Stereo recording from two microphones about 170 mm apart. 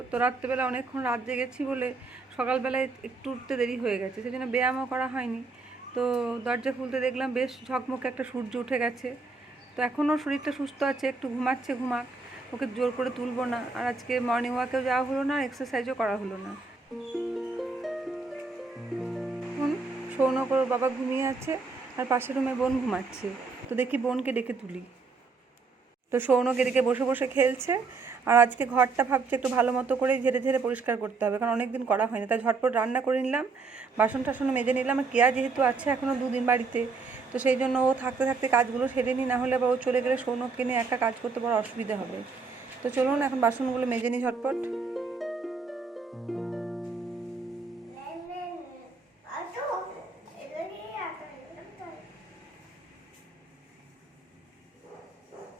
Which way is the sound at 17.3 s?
Centre (ahead or behind).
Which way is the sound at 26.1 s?
10° right (ahead or behind).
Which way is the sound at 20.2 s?
5° right (ahead or behind).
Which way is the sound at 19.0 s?
Centre (ahead or behind).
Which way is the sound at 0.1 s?
10° right (ahead or behind).